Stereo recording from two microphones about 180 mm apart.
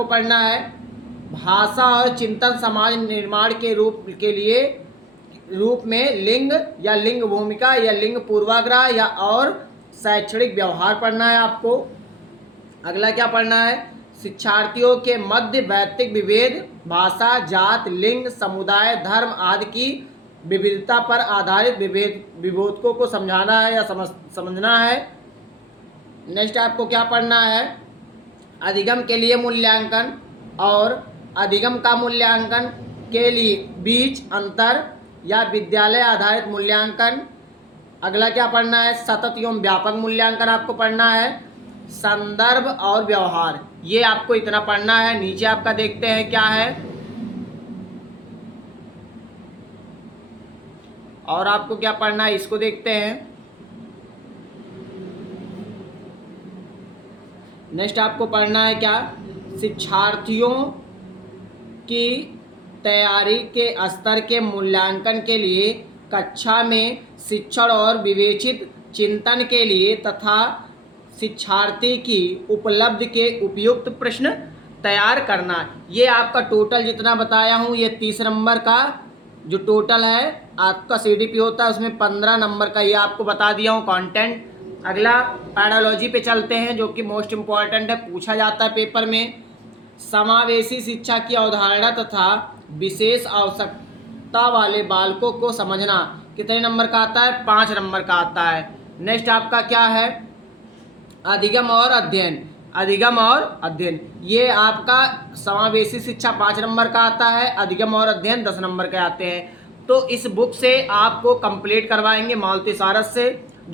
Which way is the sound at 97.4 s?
10° right (ahead or behind).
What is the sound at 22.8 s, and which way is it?
Speech, 15° right (ahead or behind).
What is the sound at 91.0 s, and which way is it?
A man's voice, 30° right (ahead or behind).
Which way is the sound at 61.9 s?
25° right (ahead or behind).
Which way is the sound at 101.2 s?
25° right (ahead or behind).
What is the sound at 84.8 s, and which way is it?
A woman's voice, centre (ahead or behind).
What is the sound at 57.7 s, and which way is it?
Speech, 25° right (ahead or behind).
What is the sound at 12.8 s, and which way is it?
A woman's voice, 20° right (ahead or behind).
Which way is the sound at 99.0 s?
10° right (ahead or behind).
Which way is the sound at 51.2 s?
10° right (ahead or behind).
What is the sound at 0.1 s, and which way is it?
A woman's voice, 25° right (ahead or behind).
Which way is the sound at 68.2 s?
25° right (ahead or behind).